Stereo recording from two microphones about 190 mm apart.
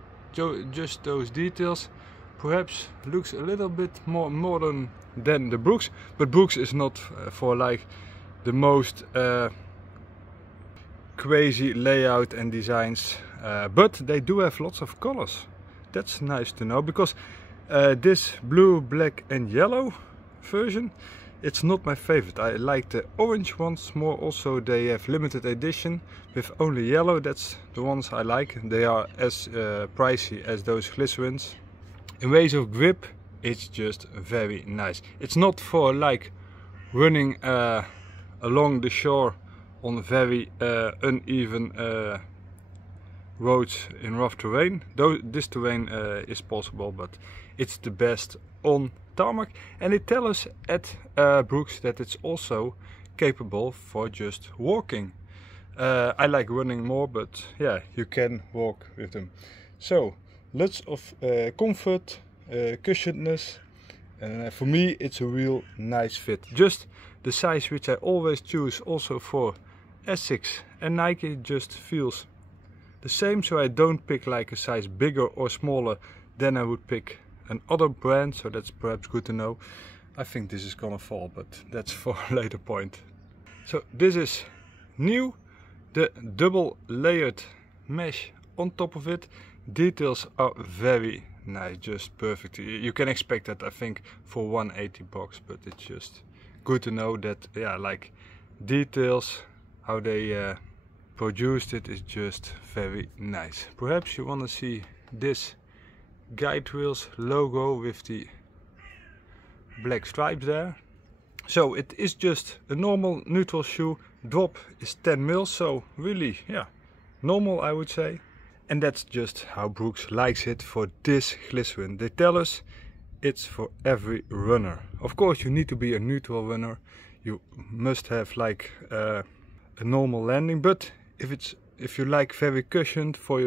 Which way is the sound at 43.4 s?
5° left (ahead or behind).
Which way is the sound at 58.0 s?
25° left (ahead or behind).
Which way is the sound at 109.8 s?
15° left (ahead or behind).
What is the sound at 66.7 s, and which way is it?
Speech, 10° left (ahead or behind).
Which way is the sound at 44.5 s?
10° left (ahead or behind).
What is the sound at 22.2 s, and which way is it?
A man's voice, 15° left (ahead or behind).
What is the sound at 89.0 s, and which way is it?
Speech, 5° left (ahead or behind).